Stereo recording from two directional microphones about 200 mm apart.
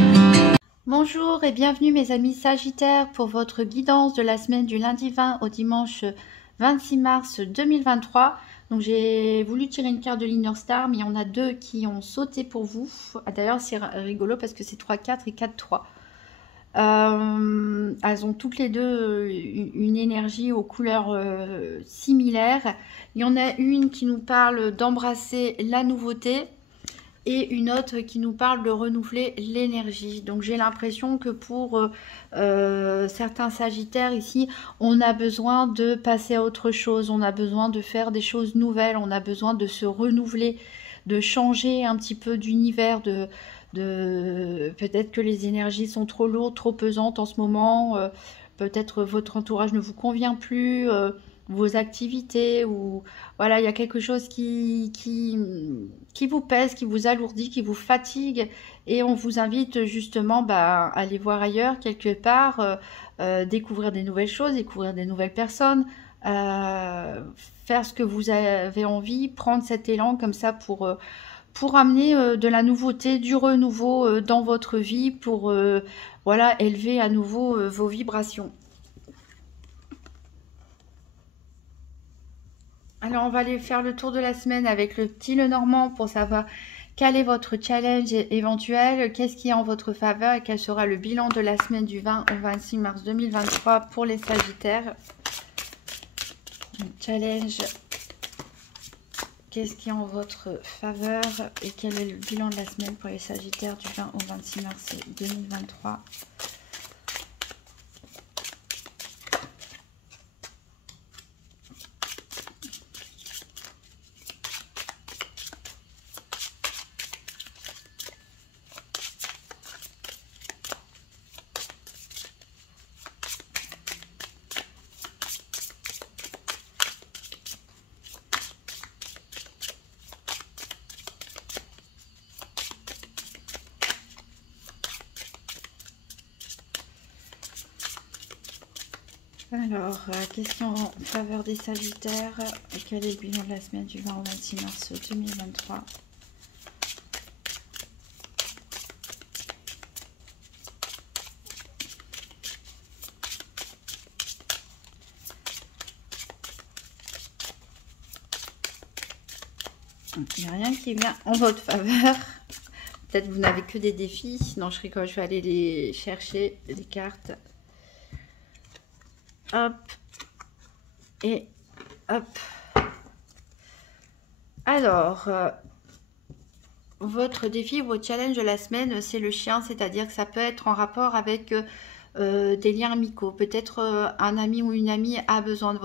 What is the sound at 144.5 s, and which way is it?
Speech, 5° left (ahead or behind).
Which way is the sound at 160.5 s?
35° left (ahead or behind).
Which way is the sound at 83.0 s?
35° left (ahead or behind).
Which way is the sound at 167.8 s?
35° left (ahead or behind).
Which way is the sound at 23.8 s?
25° left (ahead or behind).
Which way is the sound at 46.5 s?
35° left (ahead or behind).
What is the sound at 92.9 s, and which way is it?
Speech, 45° left (ahead or behind).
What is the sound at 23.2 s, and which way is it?
Speech, 35° left (ahead or behind).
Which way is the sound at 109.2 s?
10° left (ahead or behind).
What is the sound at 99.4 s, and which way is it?
Speech, 45° left (ahead or behind).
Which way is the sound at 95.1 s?
10° left (ahead or behind).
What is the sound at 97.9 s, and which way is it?
Shuffling cards, 10° left (ahead or behind).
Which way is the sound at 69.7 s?
30° left (ahead or behind).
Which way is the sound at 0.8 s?
35° left (ahead or behind).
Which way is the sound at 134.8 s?
5° left (ahead or behind).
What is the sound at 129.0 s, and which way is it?
Shuffling cards, 10° left (ahead or behind).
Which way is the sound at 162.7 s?
40° left (ahead or behind).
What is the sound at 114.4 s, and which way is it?
Shuffling cards, 10° left (ahead or behind).